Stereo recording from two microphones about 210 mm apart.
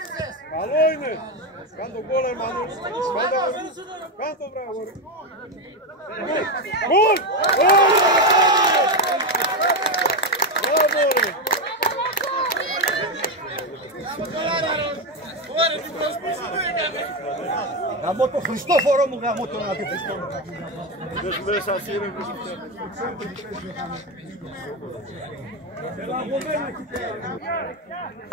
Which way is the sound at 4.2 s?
45° left (ahead or behind).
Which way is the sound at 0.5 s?
45° left (ahead or behind).